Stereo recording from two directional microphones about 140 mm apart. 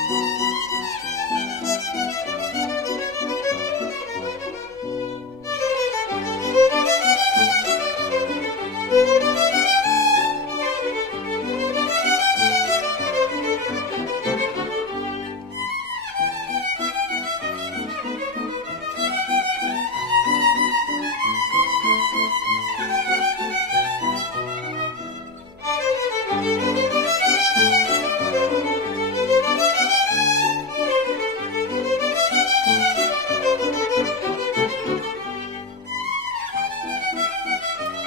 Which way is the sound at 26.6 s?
20° left (ahead or behind).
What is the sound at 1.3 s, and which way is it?
Music, 20° left (ahead or behind).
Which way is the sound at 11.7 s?
20° left (ahead or behind).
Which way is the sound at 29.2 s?
20° left (ahead or behind).